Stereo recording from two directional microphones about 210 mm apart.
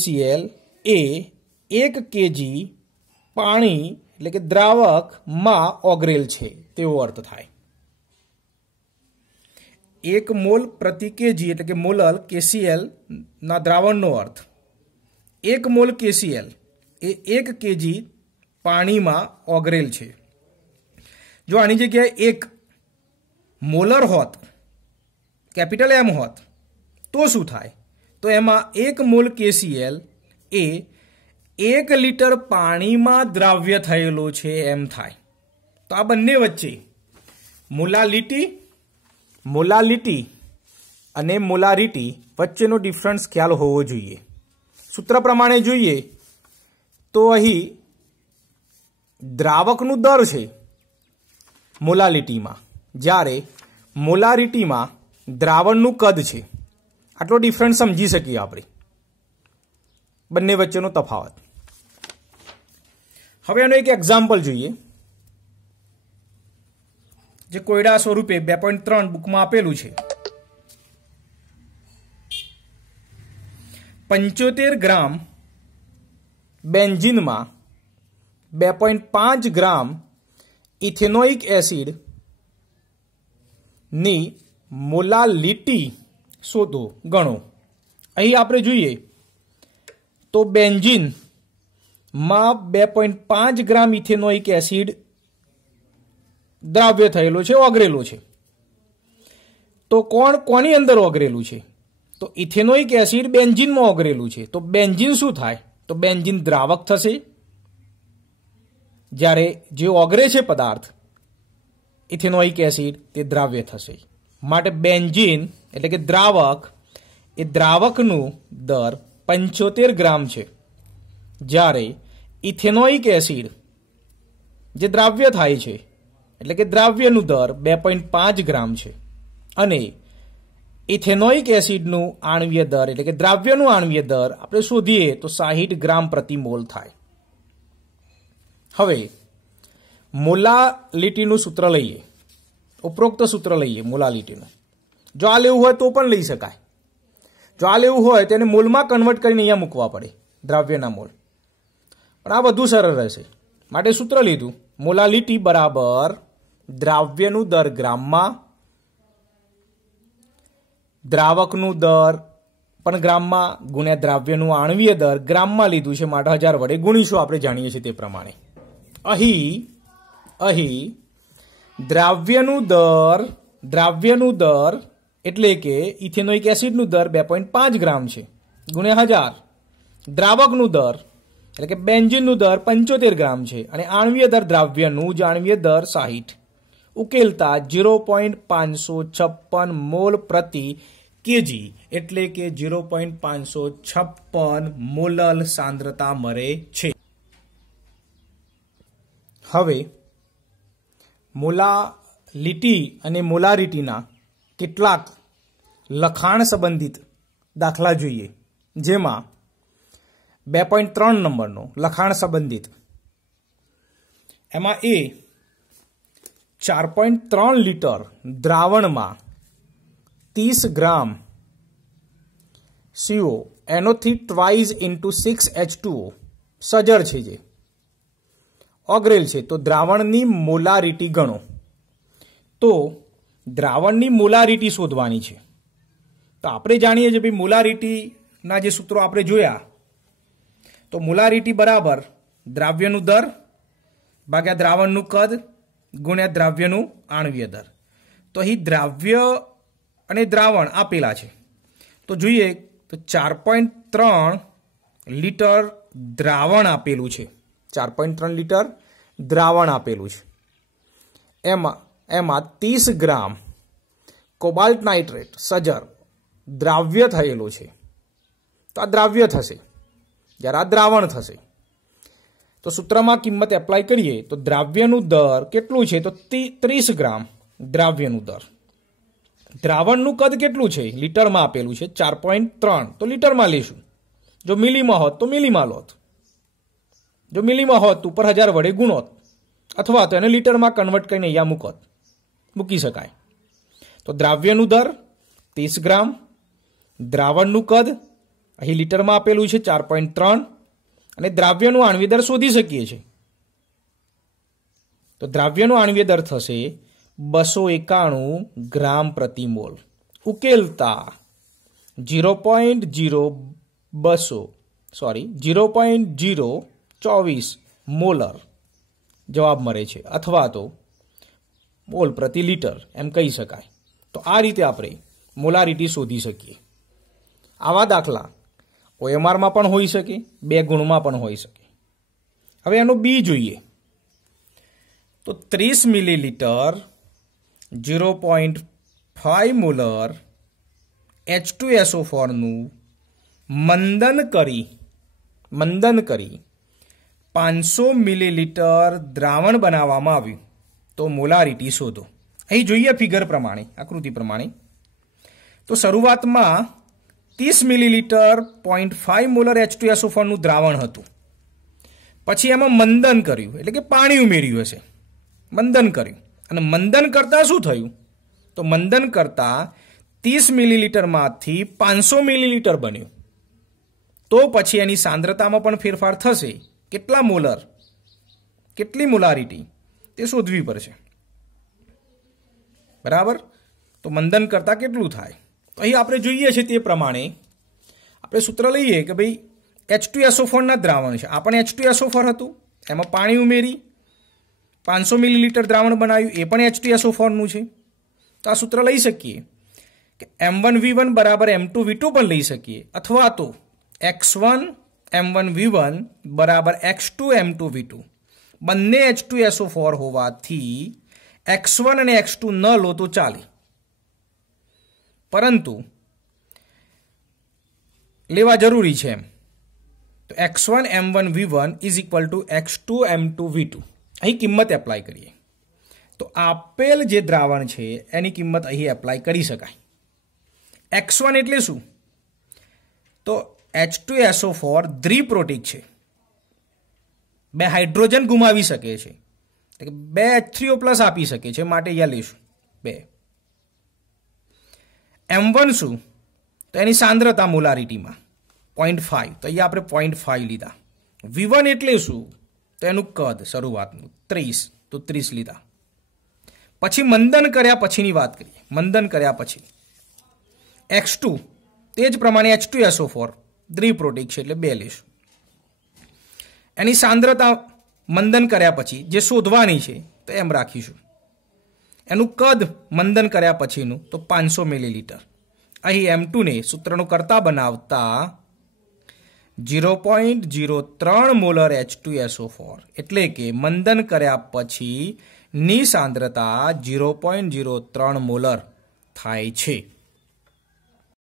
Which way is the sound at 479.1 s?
50° right (ahead or behind).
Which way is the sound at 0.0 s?
30° right (ahead or behind).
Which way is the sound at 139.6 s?
20° right (ahead or behind).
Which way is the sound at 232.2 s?
25° right (ahead or behind).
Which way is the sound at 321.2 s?
25° right (ahead or behind).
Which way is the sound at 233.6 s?
30° right (ahead or behind).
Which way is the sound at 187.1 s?
25° right (ahead or behind).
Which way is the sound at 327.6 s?
20° right (ahead or behind).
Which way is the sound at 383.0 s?
50° right (ahead or behind).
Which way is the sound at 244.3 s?
50° right (ahead or behind).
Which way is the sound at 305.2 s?
30° right (ahead or behind).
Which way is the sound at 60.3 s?
15° right (ahead or behind).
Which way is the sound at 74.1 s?
45° right (ahead or behind).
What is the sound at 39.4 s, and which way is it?
A man's voice, 15° right (ahead or behind).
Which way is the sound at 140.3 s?
20° right (ahead or behind).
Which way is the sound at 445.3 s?
50° right (ahead or behind).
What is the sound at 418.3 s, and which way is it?
Speech, 45° right (ahead or behind).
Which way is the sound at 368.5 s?
35° right (ahead or behind).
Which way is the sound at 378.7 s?
45° right (ahead or behind).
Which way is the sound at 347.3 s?
50° right (ahead or behind).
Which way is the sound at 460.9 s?
50° right (ahead or behind).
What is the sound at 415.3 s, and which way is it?
Speech, 50° right (ahead or behind).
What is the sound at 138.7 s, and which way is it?
A man's voice, 20° right (ahead or behind).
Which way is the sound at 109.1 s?
25° right (ahead or behind).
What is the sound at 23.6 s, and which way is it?
Speech, 50° right (ahead or behind).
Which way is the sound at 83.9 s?
20° right (ahead or behind).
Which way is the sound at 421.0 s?
45° right (ahead or behind).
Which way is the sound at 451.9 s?
30° right (ahead or behind).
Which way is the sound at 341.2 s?
50° right (ahead or behind).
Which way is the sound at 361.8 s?
35° right (ahead or behind).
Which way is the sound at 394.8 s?
50° right (ahead or behind).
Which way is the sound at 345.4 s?
15° right (ahead or behind).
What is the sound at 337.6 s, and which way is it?
Speech, 40° right (ahead or behind).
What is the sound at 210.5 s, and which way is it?
A man's voice, 15° right (ahead or behind).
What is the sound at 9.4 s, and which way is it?
Speech, 40° right (ahead or behind).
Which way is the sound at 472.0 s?
50° right (ahead or behind).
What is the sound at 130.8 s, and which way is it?
Speech, 25° right (ahead or behind).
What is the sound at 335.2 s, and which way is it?
Speech, 45° right (ahead or behind).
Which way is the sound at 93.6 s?
25° right (ahead or behind).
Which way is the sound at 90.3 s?
25° right (ahead or behind).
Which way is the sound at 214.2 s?
30° right (ahead or behind).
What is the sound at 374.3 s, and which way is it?
Speech, 40° right (ahead or behind).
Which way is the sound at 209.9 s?
15° right (ahead or behind).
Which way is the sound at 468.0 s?
50° right (ahead or behind).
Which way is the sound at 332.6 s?
30° right (ahead or behind).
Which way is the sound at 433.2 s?
50° right (ahead or behind).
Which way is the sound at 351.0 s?
45° right (ahead or behind).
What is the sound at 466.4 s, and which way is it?
Speech, 50° right (ahead or behind).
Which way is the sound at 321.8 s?
25° right (ahead or behind).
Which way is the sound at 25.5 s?
50° right (ahead or behind).